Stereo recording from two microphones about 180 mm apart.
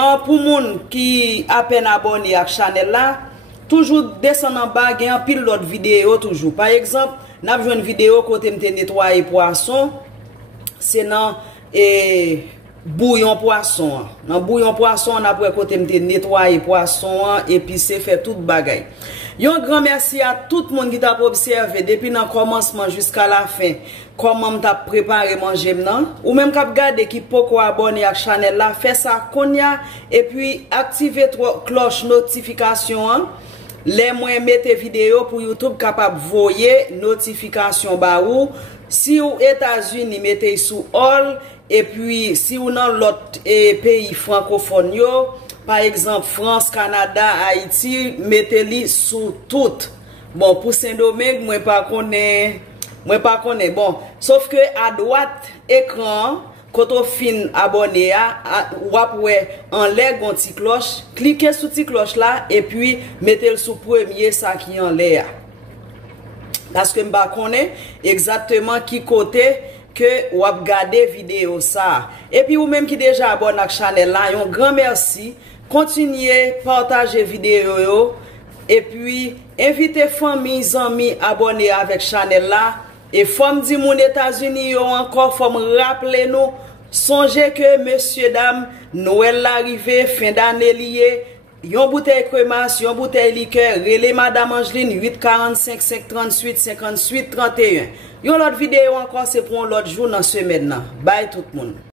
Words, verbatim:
Pour moun qui a peine abonné à channel là, toujours descend en bas, il y a un pile d'autres vidéos toujours. Par exemple, n'a vu une vidéo côté me nettoyer poisson, c'est dans et bouillon poisson. Dans bouillon poisson, on a pour côté me nettoyer poisson et puis c'est fait toute bagaille. Un grand merci à tout le monde qui t'a observé depuis le commencement jusqu'à la fin. Comment t'a préparé manger maintenant ou même cap garder qui pourquoi abonner à channel là, fait ça konya et puis activer cloche notification. Hein? Les moi mettre vidéo pour YouTube capable voyer notification ba ou si ou États-Unis mettez sous all et puis si ou dans l'autre pays francophone yo par exemple France, Canada, Haïti mettez-li sous tout. Bon pour Saint-Domingue moi pas connais moi pas connais bon sauf que à droite écran quand on fin abonné à ou après en l'air gon petit cloche, cliquez sur petit cloche là et puis mettez le sous premier ça qui en l'air. Parce que m'pa connais exactement qui côté que ou regarder vidéo ça. Et puis ou même qui déjà abonné à channel là, un grand merci. Continuez partager vidéo yo et puis invitez famille, amis abonnés avec channel là. Et faut me dire mon États-Unis yo encore faut me rappeler nous songez que monsieur dame Noël l'arrivée fin d'année lié yon bouteille crémasse yon bouteille liqueur relais madame Angeline huit quarante-cinq cinq trente-huit cinquante-huit trente et un. Yon l'autre vidéo encore c'est pour l'autre jour dans semaine là. Bye tout le monde.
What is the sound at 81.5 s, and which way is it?
Speech, 30° left (ahead or behind).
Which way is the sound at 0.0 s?
35° left (ahead or behind).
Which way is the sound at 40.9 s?
35° left (ahead or behind).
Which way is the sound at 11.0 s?
35° left (ahead or behind).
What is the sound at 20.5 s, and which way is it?
A man's voice, 30° left (ahead or behind).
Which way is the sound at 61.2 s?
35° left (ahead or behind).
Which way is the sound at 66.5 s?
30° left (ahead or behind).